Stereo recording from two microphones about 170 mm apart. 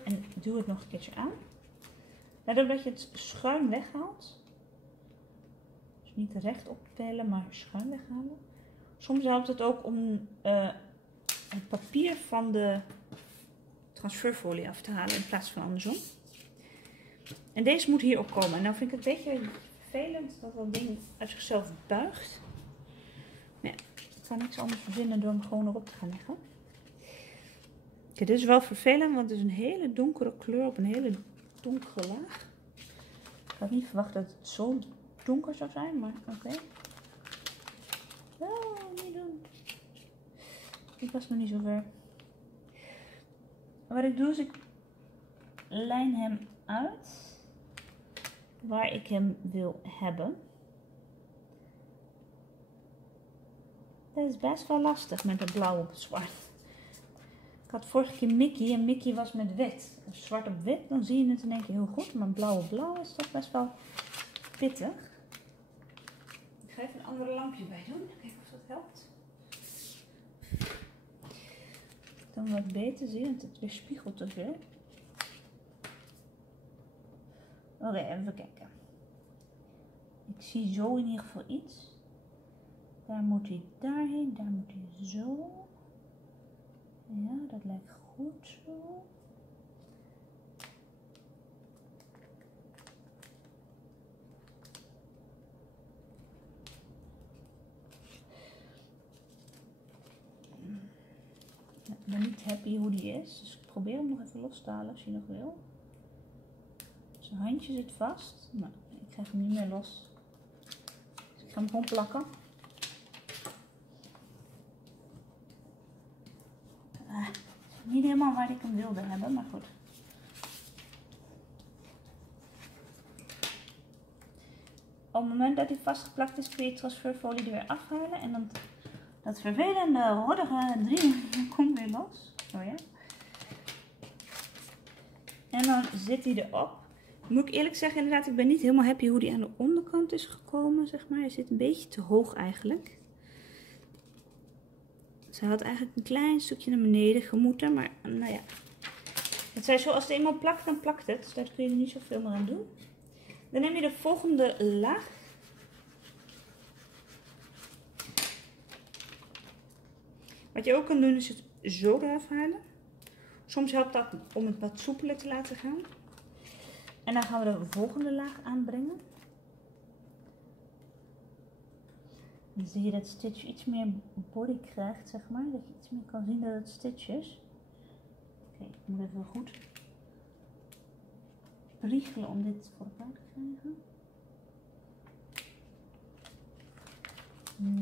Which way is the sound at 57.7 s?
30° right (ahead or behind).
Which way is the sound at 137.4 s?
55° right (ahead or behind).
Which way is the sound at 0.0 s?
35° right (ahead or behind).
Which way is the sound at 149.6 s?
45° right (ahead or behind).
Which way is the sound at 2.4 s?
30° right (ahead or behind).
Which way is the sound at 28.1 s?
50° right (ahead or behind).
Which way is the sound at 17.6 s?
55° right (ahead or behind).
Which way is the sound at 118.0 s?
15° right (ahead or behind).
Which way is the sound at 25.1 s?
30° right (ahead or behind).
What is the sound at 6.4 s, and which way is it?
Speech, 35° right (ahead or behind).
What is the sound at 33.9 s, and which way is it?
Speech, 20° right (ahead or behind).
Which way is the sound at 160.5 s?
55° right (ahead or behind).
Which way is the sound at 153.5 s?
45° right (ahead or behind).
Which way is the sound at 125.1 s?
30° right (ahead or behind).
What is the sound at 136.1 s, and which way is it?
Speech, 40° right (ahead or behind).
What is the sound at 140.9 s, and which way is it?
Speech, 50° right (ahead or behind).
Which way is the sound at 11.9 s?
45° right (ahead or behind).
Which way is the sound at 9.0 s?
35° right (ahead or behind).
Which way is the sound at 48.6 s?
40° right (ahead or behind).